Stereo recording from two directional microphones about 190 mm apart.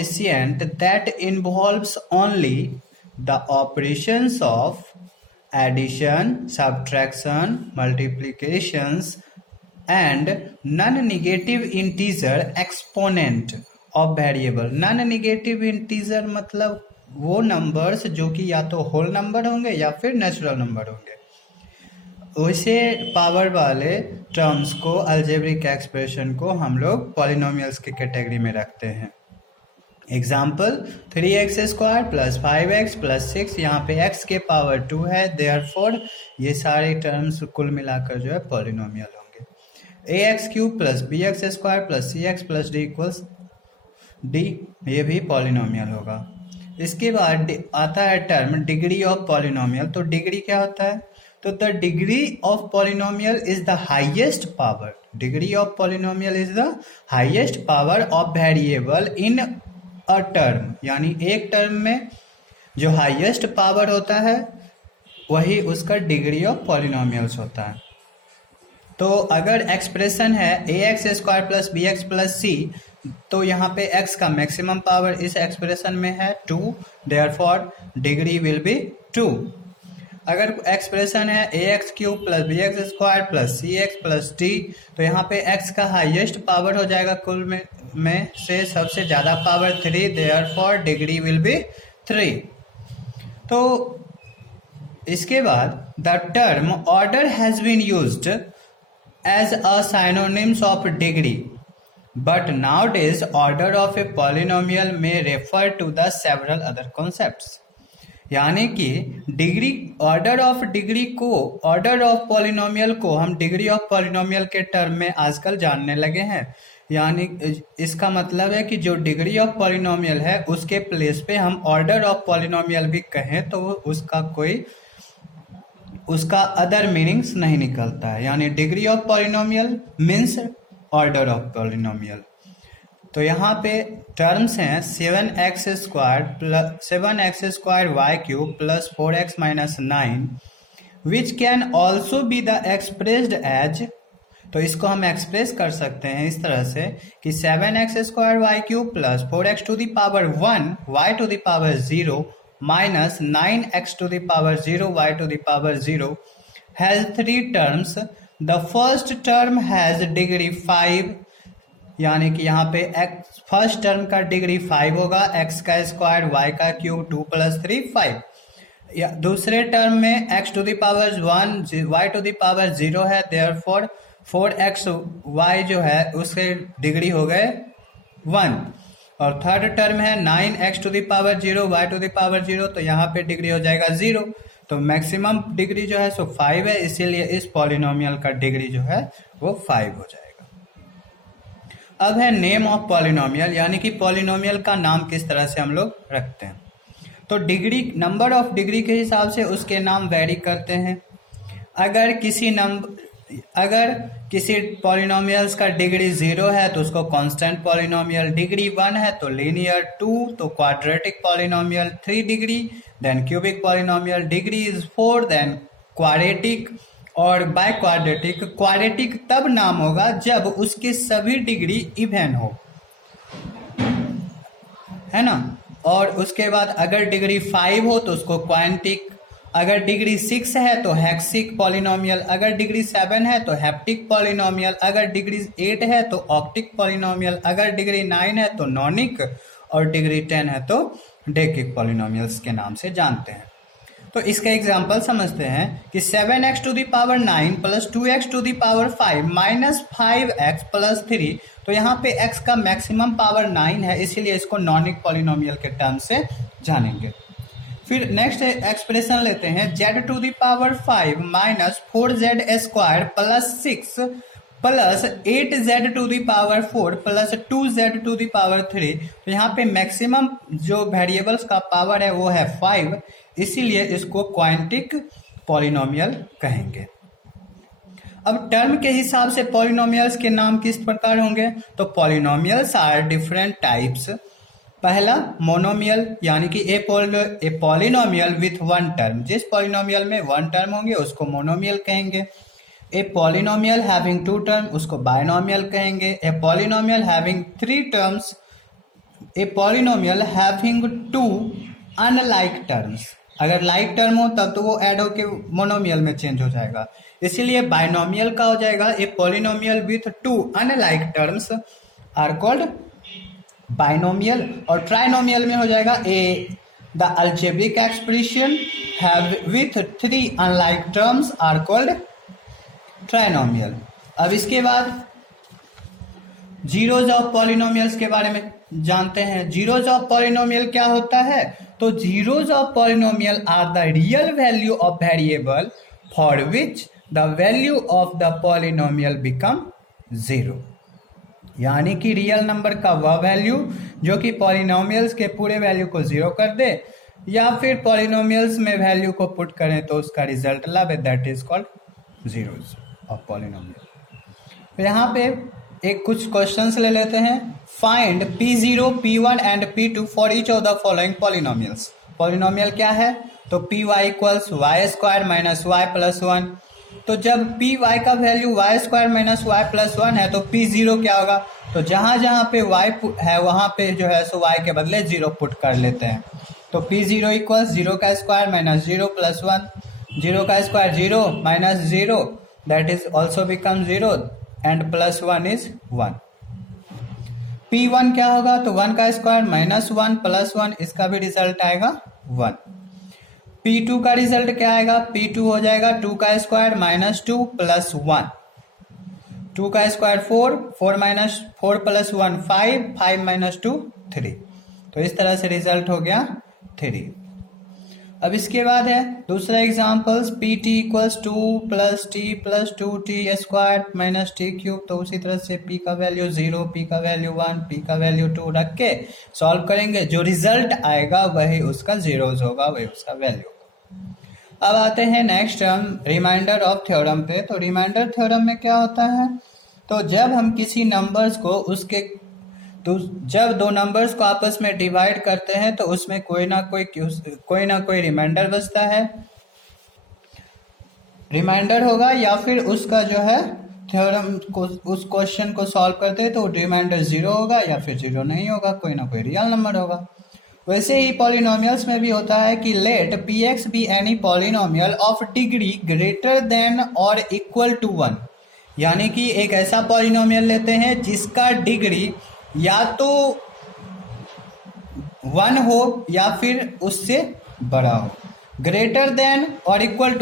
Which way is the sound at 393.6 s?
35° left (ahead or behind).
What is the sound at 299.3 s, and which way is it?
Speech, 30° left (ahead or behind).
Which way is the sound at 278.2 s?
40° left (ahead or behind).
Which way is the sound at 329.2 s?
40° left (ahead or behind).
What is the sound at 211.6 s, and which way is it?
Speech, 40° left (ahead or behind).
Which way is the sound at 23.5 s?
45° left (ahead or behind).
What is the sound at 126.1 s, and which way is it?
Speech, 40° left (ahead or behind).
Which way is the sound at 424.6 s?
35° left (ahead or behind).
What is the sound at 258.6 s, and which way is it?
Speech, 40° left (ahead or behind).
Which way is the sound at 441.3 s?
30° left (ahead or behind).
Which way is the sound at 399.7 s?
35° left (ahead or behind).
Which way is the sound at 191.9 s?
40° left (ahead or behind).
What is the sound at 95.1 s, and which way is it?
Speech, 45° left (ahead or behind).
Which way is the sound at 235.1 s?
40° left (ahead or behind).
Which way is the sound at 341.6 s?
40° left (ahead or behind).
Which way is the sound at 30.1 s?
45° left (ahead or behind).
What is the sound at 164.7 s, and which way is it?
Speech, 40° left (ahead or behind).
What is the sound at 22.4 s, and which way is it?
Speech, 45° left (ahead or behind).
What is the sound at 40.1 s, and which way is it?
Speech, 45° left (ahead or behind).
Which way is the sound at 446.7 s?
30° left (ahead or behind).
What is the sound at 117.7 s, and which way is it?
Speech, 45° left (ahead or behind).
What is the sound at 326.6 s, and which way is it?
A man's voice, 40° left (ahead or behind).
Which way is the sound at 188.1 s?
40° left (ahead or behind).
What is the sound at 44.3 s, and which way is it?
Speech, 45° left (ahead or behind).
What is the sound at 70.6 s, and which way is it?
Speech, 45° left (ahead or behind).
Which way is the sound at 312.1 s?
30° left (ahead or behind).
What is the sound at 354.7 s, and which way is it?
A man's voice, 40° left (ahead or behind).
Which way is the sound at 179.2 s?
40° left (ahead or behind).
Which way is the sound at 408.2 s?
35° left (ahead or behind).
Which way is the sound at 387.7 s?
30° left (ahead or behind).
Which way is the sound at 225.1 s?
40° left (ahead or behind).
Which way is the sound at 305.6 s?
35° left (ahead or behind).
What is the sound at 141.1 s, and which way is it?
Speech, 40° left (ahead or behind).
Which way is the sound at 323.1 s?
30° left (ahead or behind).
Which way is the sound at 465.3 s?
35° left (ahead or behind).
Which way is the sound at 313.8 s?
30° left (ahead or behind).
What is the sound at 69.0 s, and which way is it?
Speech, 45° left (ahead or behind).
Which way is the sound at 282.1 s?
40° left (ahead or behind).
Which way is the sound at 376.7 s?
30° left (ahead or behind).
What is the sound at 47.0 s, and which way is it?
A man's voice, 45° left (ahead or behind).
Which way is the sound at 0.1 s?
40° left (ahead or behind).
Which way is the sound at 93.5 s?
45° left (ahead or behind).